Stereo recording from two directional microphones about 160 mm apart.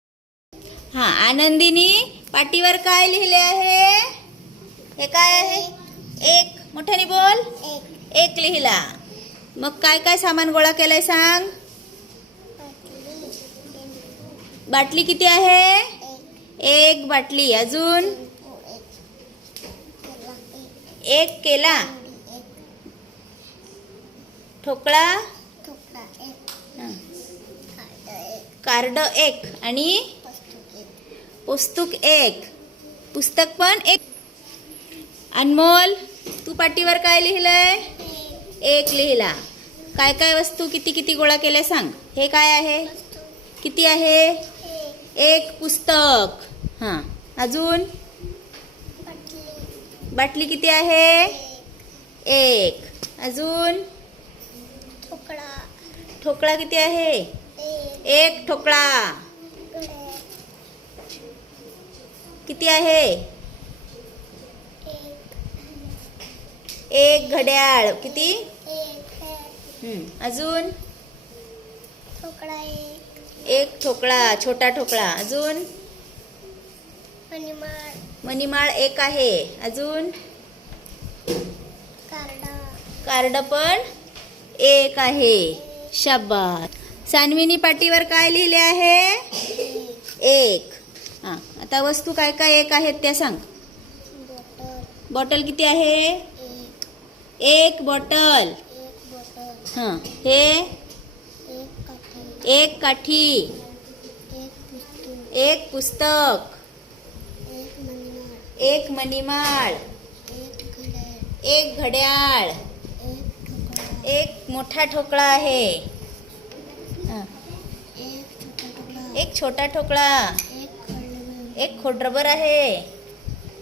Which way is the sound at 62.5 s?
15° left (ahead or behind).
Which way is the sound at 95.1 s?
35° left (ahead or behind).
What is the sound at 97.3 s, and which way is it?
A woman's voice, 45° left (ahead or behind).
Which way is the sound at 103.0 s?
25° left (ahead or behind).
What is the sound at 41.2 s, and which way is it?
A woman's voice, 30° left (ahead or behind).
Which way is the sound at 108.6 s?
15° left (ahead or behind).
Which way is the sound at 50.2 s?
15° left (ahead or behind).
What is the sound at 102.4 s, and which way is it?
A woman's voice, 30° left (ahead or behind).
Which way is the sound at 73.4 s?
15° left (ahead or behind).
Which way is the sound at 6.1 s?
25° left (ahead or behind).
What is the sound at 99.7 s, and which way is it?
A woman's voice, 30° left (ahead or behind).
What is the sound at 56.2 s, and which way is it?
A woman's voice, 10° left (ahead or behind).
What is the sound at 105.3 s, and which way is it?
A woman's voice, 25° left (ahead or behind).